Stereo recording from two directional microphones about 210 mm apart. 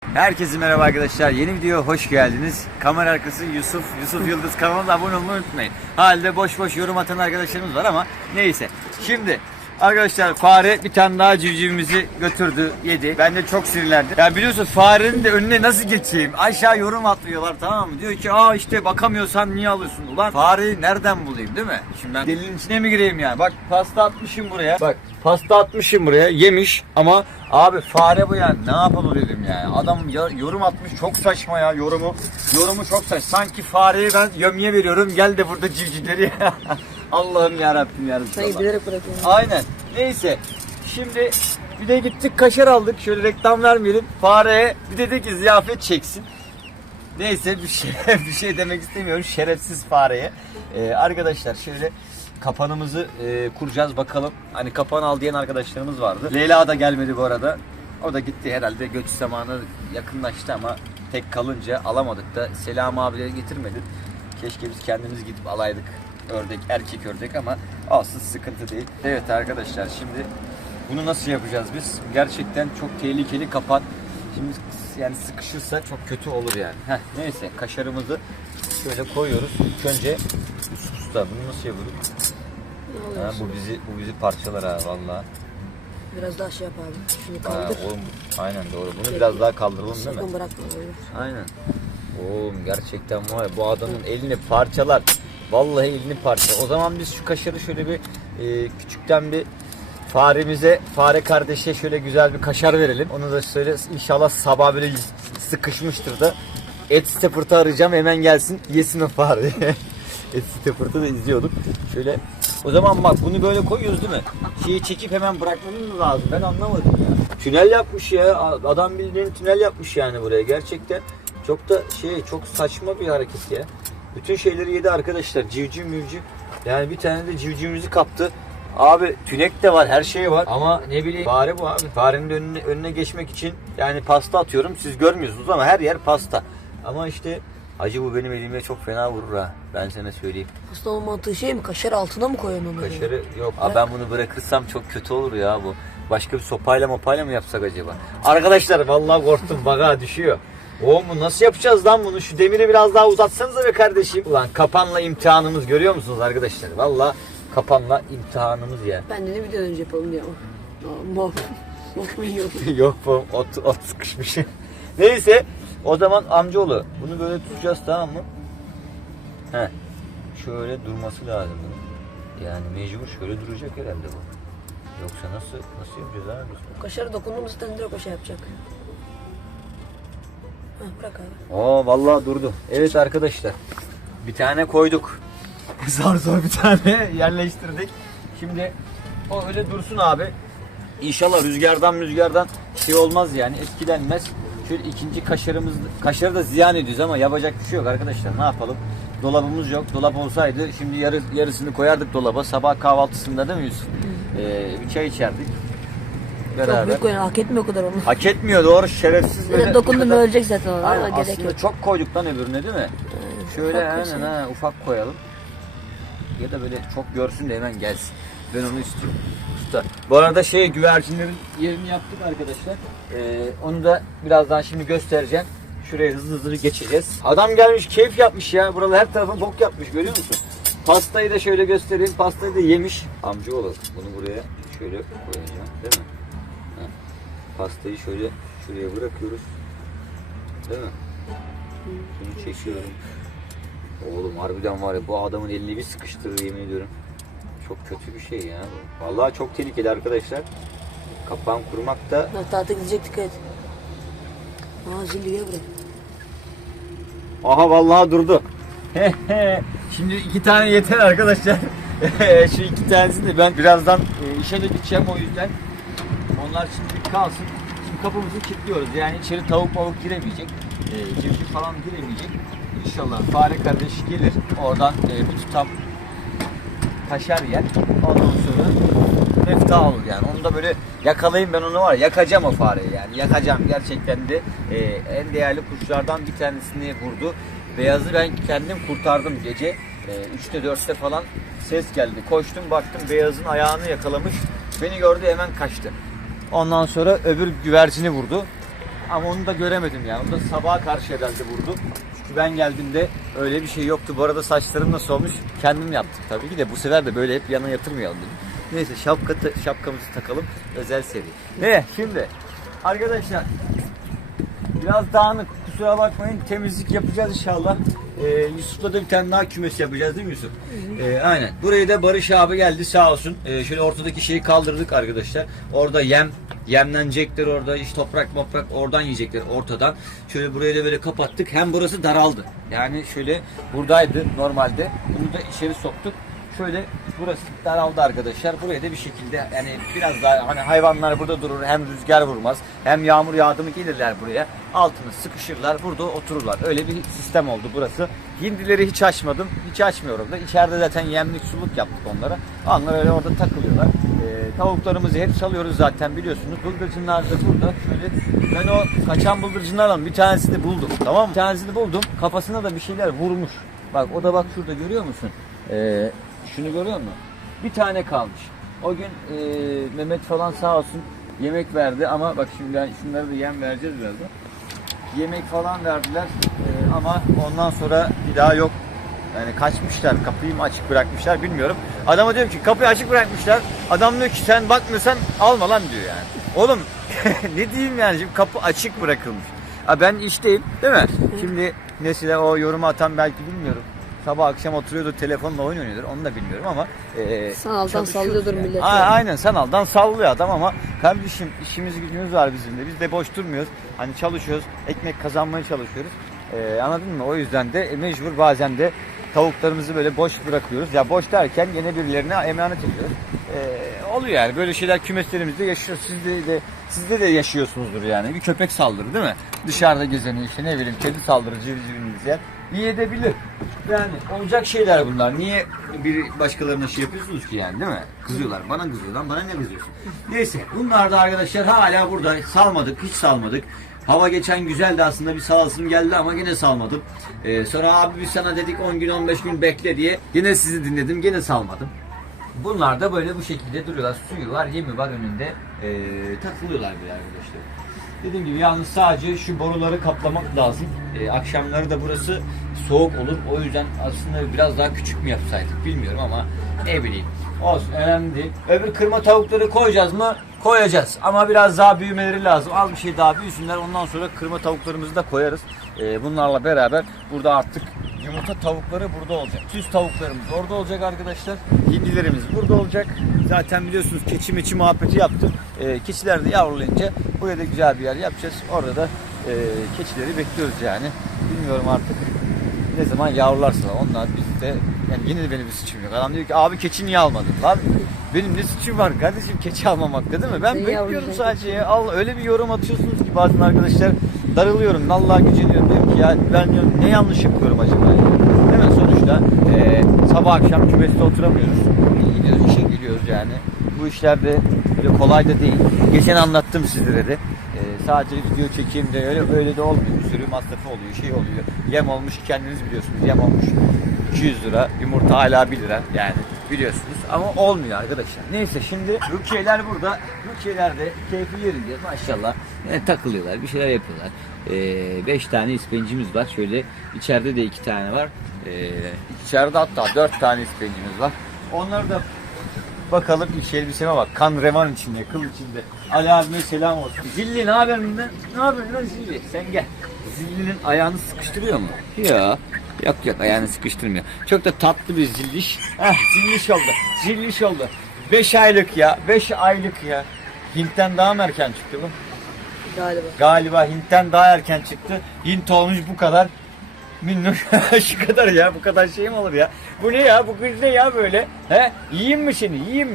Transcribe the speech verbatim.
Herkese merhaba arkadaşlar. Yeni videoya hoş geldiniz. Kamera arkası Yusuf, Yusuf Yıldız kanalına abone olmayı unutmayın. Halde boş boş yorum atan arkadaşlarımız var ama neyse. Şimdi arkadaşlar fare bir tane daha civcivimizi götürdü, yedi. Ben de çok sinirlendim. Ya biliyorsun farenin de önüne nasıl geçeyim? Aşağı yorum atlıyorlar, tamam mı? Diyor ki aa işte bakamıyorsan niye alıyorsun? Ulan fareyi nereden bulayım, değil mi? Şimdi ben delinin içine mi gireyim yani? Bak pasta atmışım buraya. Bak pasta atmışım buraya. Yemiş ama abi fare bu yani. Ne yapabilirim yani? Adam ya, yorum atmış, çok saçma ya yorumu. Yorumu çok saçma. Sanki fareye ben yömye veriyorum. Gel de burada civcivleri. Allah'ım yarabbim yarabbim. Sen bilerek bırakıyorsun. Aynen. Neyse. Şimdi bir de gittik kaşar aldık. Şöyle reklam vermeyelim. Fareye bir de de ki ziyafet çeksin. Neyse bir şey bir şey demek istemiyorum. Şerefsiz fareye. Ee, arkadaşlar şöyle kapanımızı e, kuracağız bakalım. Hani kapan al diyen arkadaşlarımız vardı. Leyla da gelmedi bu arada. O da gitti herhalde, göç zamanı yakınlaştı ama tek kalınca alamadık da. Selam abileri getirmedin. Keşke biz kendimiz gidip alaydık. Ördek, erkek ördek ama asıl sıkıntı değil. Evet arkadaşlar, şimdi bunu nasıl yapacağız biz? Gerçekten çok tehlikeli kapan. Şimdi yani sıkışırsa çok kötü olur yani. Heh, neyse kaşarımızı şöyle koyuyoruz. İlk önce usta bunu nasıl yapıyorduk? Ha, bu bizi bu bizi parçalar ha vallahi. Biraz daha şey yap abi. Şunu kaldır. Ha, oğlum, aynen doğru. Bunu şey, biraz daha kaldıralım değil mi? Sakın bırakma. Aynen. Oğlum gerçekten var ya, bu adamın elini parçalar. Vallahi elini parça. O zaman biz şu kaşarı şöyle bir e, küçükten bir faremize, fare kardeşe şöyle güzel bir kaşar verelim. Onu da şöyle inşallah sabah böyle sıkışmıştır da et stepper'ı arayacağım, hemen gelsin yesin o fareyi. Et stepper'ı da izliyorduk. Şöyle o zaman bak bunu böyle koyuyoruz değil mi? Şeyi çekip hemen bırakmamız lazım. Ben anlamadım ya. Tünel yapmış ya. Adam bildiğin tünel yapmış yani buraya. Gerçekten çok da şey, çok saçma bir hareket ya. Bütün şeyleri yedi arkadaşlar. Civciv mivciv. Yani bir tane de civcivimizi kaptı. Abi tünek de var, her şey var. Ama ne bileyim fare bu abi. Farenin önüne, önüne geçmek için yani pasta atıyorum. Siz görmüyorsunuz ama her yer pasta. Ama işte acı bu benim elime çok fena vurur ha. Ben sana söyleyeyim. Pasta olmadığı şey mi? Kaşarı altına mı koyalım onu? Kaşarı yok. Abi ben bunu bırakırsam çok kötü olur ya bu. Başka bir sopayla mopayla mı yapsak acaba? Arkadaşlar vallahi korktum. Baka düşüyor. Oğlum bu nasıl yapacağız lan bunu? Şu demiri biraz daha uzatsanıza be kardeşim. Ulan kapanla imtihanımız, görüyor musunuz arkadaşlar? Vallahi kapanla imtihanımız ya. Ben de ne videodan önce yapalım ya. Mop. Mop mu yiyorum? Yok bu ot, ot sıkışmış. Neyse o zaman amcaoğlu bunu böyle tutacağız, tamam mı? Heh. Şöyle durması lazım bunun. Yani mecbur şöyle duracak herhalde bu. Yoksa nasıl nasıl yapacağız abi? Kaşarı dokunduğumuz zaten direkt o şey yapacak. Bırak abi. Oo vallahi durdu. Evet arkadaşlar. Bir tane koyduk. Zor zor bir tane yerleştirdik. Şimdi o öyle dursun abi. İnşallah rüzgardan rüzgardan şey olmaz yani, etkilenmez. Şöyle ikinci kaşarımız, kaşarı da ziyan ediyoruz ama yapacak bir şey yok arkadaşlar. Ne yapalım? Dolabımız yok. Dolap olsaydı şimdi yarı, yarısını koyardık dolaba. Sabah kahvaltısında değil mi Yusuf? Ee, bir çay içerdik. Beraber. Çok büyük oyun, hak etmiyor o kadar onu. Hak etmiyor, doğru, şerefsiz böyle. Dokundum kadar... ölecek zaten ona. Aynen, aslında yok. Çok koyduk lan öbürüne değil mi? Ee, Şöyle aynen ha, ufak koyalım. Ya da böyle çok görsün de hemen gelsin. Ben onu istiyorum. Usta. Bu arada şey, güvercinlerin yerini yaptık arkadaşlar. Ee, onu da birazdan şimdi göstereceğim. Şuraya hızlı hızlı geçeceğiz. Adam gelmiş keyif yapmış ya. Buralar her tarafı bok yapmış, görüyor musun? Pastayı da şöyle göstereyim. Pastayı da yemiş. Amcaoğlu bunu buraya şöyle koyacağım değil mi? Ha. Pastayı şöyle şuraya bırakıyoruz. Değil mi? Bunu çekiyorum. Oğlum harbiden var ya, bu adamın elini bir sıkıştırır yemin ediyorum. Çok kötü bir şey ya. Vallahi çok tehlikeli arkadaşlar. Kapağını kurmak da... Tahta gidecek, dikkat et. Aa zilli gel buraya. Aha vallahi durdu. Şimdi iki tane yeter arkadaşlar. Şu iki tanesini ben birazdan işe de gideceğim, o yüzden onlar şimdi kalsın. Şimdi kapımızı kilitliyoruz. Yani içeri tavuk mavuk giremeyecek. E, civciv falan giremeyecek. İnşallah fare kardeş gelir. Oradan e, bir tutam kaşar yer. Ondan sonra mefta olur yani. Onu da böyle yakalayayım ben, onu var. Yakacağım o fareyi yani. Yakacağım gerçekten de. E, en değerli kuşlardan bir tanesini vurdu. Beyazı ben kendim kurtardım gece. E, üçte dörtte falan ses geldi. Koştum baktım beyazın ayağını yakalamış. Beni gördü hemen kaçtı. Ondan sonra öbür güvercini vurdu. Ama onu da göremedim yani. Onu da sabaha karşı herhalde vurdu. Çünkü ben geldiğimde öyle bir şey yoktu. Bu arada saçlarım nasıl olmuş? Kendim yaptım tabii ki de. Bu sefer de böyle hep yana yatırmayalım dedim. Neyse şapka, şapkamızı takalım. Özel seri. Ne? Şimdi arkadaşlar biraz dağınık. Kusura bakmayın. Temizlik yapacağız inşallah. Ee, Yusuf'la da bir tane daha kümes yapacağız değil mi Yusuf? Ee, aynen. Burayı da Barış abi geldi sağ olsun. Ee, şöyle ortadaki şeyi kaldırdık arkadaşlar. Orada yem, yemlenecekler orada. İşte toprak moprak oradan yiyecekler ortadan. Şöyle burayı da böyle kapattık. Hem burası daraldı. Yani şöyle buradaydı normalde. Bunu da içeri soktuk. Şöyle burası daraldı arkadaşlar. Buraya da bir şekilde yani biraz daha hani hayvanlar burada durur. Hem rüzgar vurmaz. Hem yağmur yağdı mı gelirler buraya. Altını sıkışırlar. Burada otururlar. Öyle bir sistem oldu burası. Hindileri hiç açmadım. Hiç açmıyorum da. İçeride zaten yemlik suluk yaptık onlara. Onlar öyle orada takılıyorlar. Ee, tavuklarımızı hep salıyoruz zaten biliyorsunuz. Bıldırcınlar da burada. Şöyle ben o kaçan bıldırcınlardan bir tanesini buldum. Tamam mı? Bir tanesini buldum. Kafasına da bir şeyler vurmuş. Bak o da bak şurada görüyor musun? Eee Şunu görüyor musun? Bir tane kalmış. O gün e, Mehmet falan sağ olsun yemek verdi ama bak şimdi şunları da yem vereceğiz birazdan. Yemek falan verdiler e, ama ondan sonra bir daha yok. Yani kaçmışlar, kapıyı mı açık bırakmışlar bilmiyorum. Adama diyorum ki kapıyı açık bırakmışlar. Adam diyor ki sen bakmıyorsan alma lan diyor yani. Oğlum ne diyeyim yani şimdi kapı açık bırakılmış. Ha, ben işteyim değil mi? Şimdi mesela o yorumu atan belki bilmiyorum. Sabah akşam oturuyordur telefonla oyun oynuyordur onu da bilmiyorum ama e, sanaldan sallıyordur yani. Millet. Aynen sanaldan sallıyor adam ama kardeşim işimiz gücümüz var bizim de biz de boş durmuyoruz hani çalışıyoruz ekmek kazanmaya çalışıyoruz e, anladın mı o yüzden de e, mecbur bazen de tavuklarımızı böyle boş bırakıyoruz ya boş derken yine birilerine emanet ediyoruz e, oluyor yani böyle şeyler kümeslerimizde yaşıyor sizde de sizde de yaşıyorsunuzdur yani bir köpek saldırır değil mi dışarıda gezeni işte ne bileyim kedi saldırır civciviniz yer iyi edebilir. Yani olacak şeyler bunlar. Niye bir başkalarına şey yapıyorsunuz ki yani değil mi? Kızıyorlar. Bana kızıyorlar. Bana ne kızıyorsun? Neyse. Bunlar da arkadaşlar hala burada. Salmadık. Hiç salmadık. Hava geçen güzeldi aslında. Bir salasım geldi ama yine salmadım. Ee, sonra abi biz sana dedik on gün on beş gün bekle diye. Yine sizi dinledim. Yine salmadım. Bunlar da böyle bu şekilde duruyorlar. Suyu var, yemi var önünde. Ee, takılıyorlar böyle arkadaşlar. Dediğim gibi yalnız sadece şu boruları kaplamak lazım. Ee, akşamları da burası soğuk olur. O yüzden aslında biraz daha küçük mü yapsaydık bilmiyorum ama ne bileyim. Olsun önemli değil. Öbür kırma tavukları koyacağız mı? Koyacağız. Ama biraz daha büyümeleri lazım. Az bir şey daha büyüsünler. Ondan sonra kırma tavuklarımızı da koyarız. Ee, bunlarla beraber burada artık yumurta tavukları burada olacak. Süs tavuklarımız orada olacak arkadaşlar. Hindilerimiz burada olacak. Zaten biliyorsunuz keçi meçi muhabbeti yaptım. Ee, keçiler de yavrulayınca buraya da güzel bir yer yapacağız. Orada da e, keçileri bekliyoruz yani. Bilmiyorum artık ne zaman yavrularsa onlar biz de yani yine de benim bir suçum yok. Adam diyor ki abi keçi niye almadın lan? Benim ne suçum var kardeşim keçi almamakta değil mi? Ben bekliyorum sadece ya. Allah öyle bir yorum atıyorsunuz ki bazen arkadaşlar darılıyorum. Vallahi güceniyorum diyorum ki ya ben diyorum, ne yanlış yapıyorum acaba? Değil mi? Sonuçta e, sabah akşam kümeste oturamıyoruz. Gidiyoruz işe geliyoruz yani. Bu işler de böyle kolay da değil. Geçen anlattım sizlere de. E, sadece video çekeyim de öyle öyle de olmuyor. Bir sürü masrafı oluyor, şey oluyor. Yem olmuş kendiniz biliyorsunuz. Yem olmuş iki yüz lira. Yumurta hala bir lira yani. Biliyorsunuz ama olmuyor arkadaşlar. Neyse şimdi Rukiyeler burada. Rukiyeler de keyfi yerinde maşallah. Yani takılıyorlar, bir şeyler yapıyorlar. Ee, beş tane ispencimiz var. Şöyle içeride de iki tane var. Ee, içeride hatta dört tane ispencimiz var. Onları da bakalım ilk elbiseme bak. Kan revan içinde, kıl içinde. Ali abime selam olsun. Zilli ne haber bundan? Ne yapıyorsun lan Zilli? Sen gel. Zilli'nin ayağını sıkıştırıyor mu? Ya. Yok yok ayağını sıkıştırmıyor. Çok da tatlı bir zilliş. Heh zilliş oldu. Zilliş oldu. beş aylık ya. beş aylık ya. Hint'ten daha mı erken çıktı bu? Galiba. Galiba Hint'ten daha erken çıktı. Hint olmuş bu kadar. Minnoş şu kadar ya. Bu kadar şey mi olur ya? Bu ne ya? Bu kız ne ya böyle? He? Yiyeyim mi seni? Yiyeyim mi?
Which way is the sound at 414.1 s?
Centre (ahead or behind).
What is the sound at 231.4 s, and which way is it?
Speech, 25° right (ahead or behind).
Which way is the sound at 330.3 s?
50° left (ahead or behind).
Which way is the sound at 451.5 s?
30° left (ahead or behind).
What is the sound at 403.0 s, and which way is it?
Speech, centre (ahead or behind).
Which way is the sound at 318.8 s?
30° left (ahead or behind).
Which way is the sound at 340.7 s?
10° left (ahead or behind).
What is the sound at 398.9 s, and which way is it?
Speech, centre (ahead or behind).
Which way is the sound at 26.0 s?
30° right (ahead or behind).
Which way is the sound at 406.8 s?
10° left (ahead or behind).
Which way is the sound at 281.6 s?
10° right (ahead or behind).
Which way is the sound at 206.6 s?
20° right (ahead or behind).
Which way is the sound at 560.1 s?
30° right (ahead or behind).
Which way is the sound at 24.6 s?
Centre (ahead or behind).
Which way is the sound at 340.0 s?
30° left (ahead or behind).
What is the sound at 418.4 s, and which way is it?
Speech, 20° right (ahead or behind).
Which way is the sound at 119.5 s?
15° right (ahead or behind).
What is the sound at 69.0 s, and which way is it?
Speech, centre (ahead or behind).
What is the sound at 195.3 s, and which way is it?
Speech, 25° right (ahead or behind).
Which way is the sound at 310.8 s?
Centre (ahead or behind).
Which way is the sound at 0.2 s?
Centre (ahead or behind).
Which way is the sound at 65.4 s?
Centre (ahead or behind).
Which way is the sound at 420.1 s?
20° left (ahead or behind).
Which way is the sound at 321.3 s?
50° left (ahead or behind).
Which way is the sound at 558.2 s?
45° right (ahead or behind).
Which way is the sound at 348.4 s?
5° right (ahead or behind).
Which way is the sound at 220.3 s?
20° right (ahead or behind).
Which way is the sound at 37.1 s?
20° right (ahead or behind).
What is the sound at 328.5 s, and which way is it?
Speech, 50° left (ahead or behind).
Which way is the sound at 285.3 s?
Centre (ahead or behind).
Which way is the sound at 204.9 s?
5° right (ahead or behind).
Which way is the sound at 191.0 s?
40° right (ahead or behind).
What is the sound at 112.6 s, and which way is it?
Speech, 30° right (ahead or behind).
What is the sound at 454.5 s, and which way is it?
Speech, 45° left (ahead or behind).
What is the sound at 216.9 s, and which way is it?
Speech, 15° right (ahead or behind).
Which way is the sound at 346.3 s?
10° left (ahead or behind).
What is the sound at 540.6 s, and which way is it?
Speech, 15° right (ahead or behind).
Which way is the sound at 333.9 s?
10° left (ahead or behind).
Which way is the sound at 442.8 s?
Centre (ahead or behind).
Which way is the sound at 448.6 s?
35° left (ahead or behind).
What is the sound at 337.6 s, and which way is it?
Speech, 15° left (ahead or behind).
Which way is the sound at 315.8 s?
10° right (ahead or behind).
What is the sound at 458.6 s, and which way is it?
A man's voice, 40° left (ahead or behind).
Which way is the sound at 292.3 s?
Centre (ahead or behind).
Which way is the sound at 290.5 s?
5° left (ahead or behind).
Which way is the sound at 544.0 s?
30° right (ahead or behind).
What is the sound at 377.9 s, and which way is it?
Speech, 5° left (ahead or behind).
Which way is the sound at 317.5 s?
35° left (ahead or behind).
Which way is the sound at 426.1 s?
45° left (ahead or behind).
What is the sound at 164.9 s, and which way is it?
Speech, 5° right (ahead or behind).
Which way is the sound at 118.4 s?
35° right (ahead or behind).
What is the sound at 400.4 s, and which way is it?
Speech, 15° left (ahead or behind).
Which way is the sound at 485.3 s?
Centre (ahead or behind).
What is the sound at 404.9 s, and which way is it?
Speech, 15° left (ahead or behind).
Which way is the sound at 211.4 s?
20° right (ahead or behind).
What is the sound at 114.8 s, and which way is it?
Speech, 35° right (ahead or behind).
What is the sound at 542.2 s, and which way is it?
Speech, 25° right (ahead or behind).